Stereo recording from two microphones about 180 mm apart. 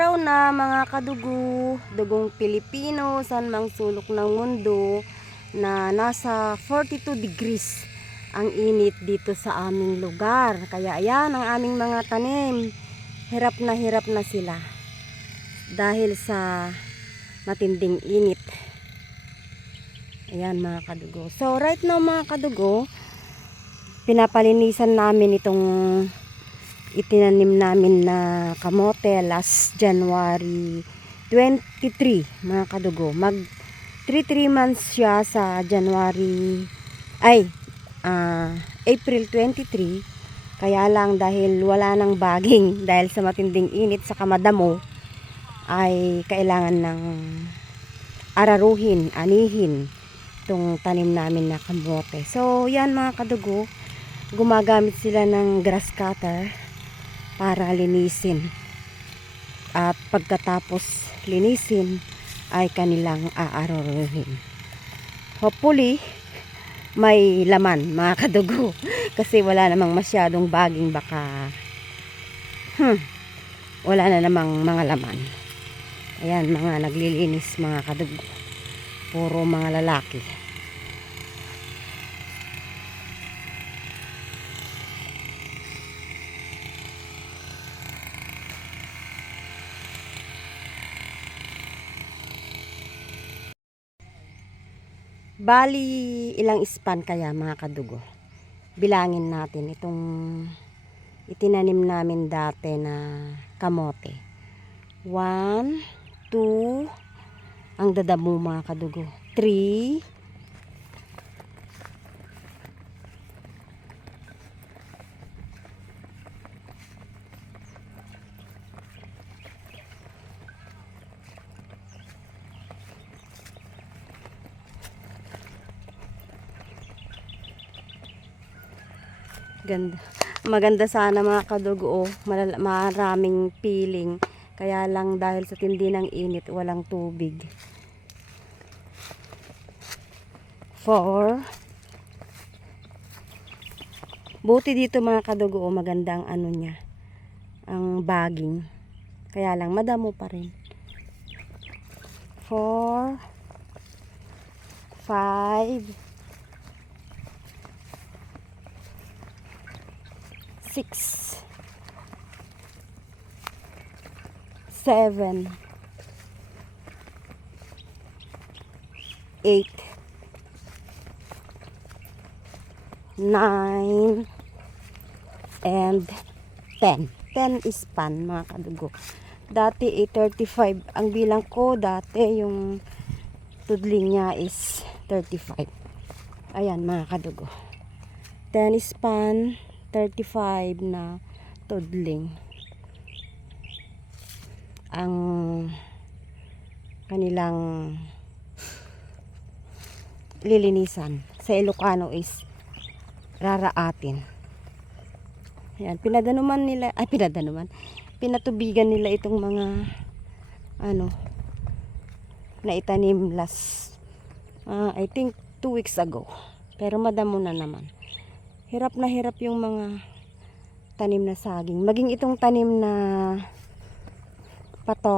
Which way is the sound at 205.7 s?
10° right (ahead or behind).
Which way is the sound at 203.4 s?
5° left (ahead or behind).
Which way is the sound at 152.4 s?
Centre (ahead or behind).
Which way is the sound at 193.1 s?
35° right (ahead or behind).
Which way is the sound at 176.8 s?
20° right (ahead or behind).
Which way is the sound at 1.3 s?
5° left (ahead or behind).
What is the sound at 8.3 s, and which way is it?
Speech, centre (ahead or behind).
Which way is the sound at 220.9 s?
5° left (ahead or behind).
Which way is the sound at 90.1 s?
5° right (ahead or behind).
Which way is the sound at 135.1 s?
10° right (ahead or behind).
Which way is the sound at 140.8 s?
Centre (ahead or behind).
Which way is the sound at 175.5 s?
10° right (ahead or behind).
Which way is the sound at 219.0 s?
10° right (ahead or behind).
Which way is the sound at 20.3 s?
10° right (ahead or behind).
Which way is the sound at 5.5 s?
Centre (ahead or behind).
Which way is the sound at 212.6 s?
5° left (ahead or behind).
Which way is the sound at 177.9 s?
10° right (ahead or behind).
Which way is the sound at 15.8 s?
10° right (ahead or behind).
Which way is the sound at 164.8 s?
15° right (ahead or behind).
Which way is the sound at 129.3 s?
5° right (ahead or behind).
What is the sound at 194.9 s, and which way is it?
Speech, centre (ahead or behind).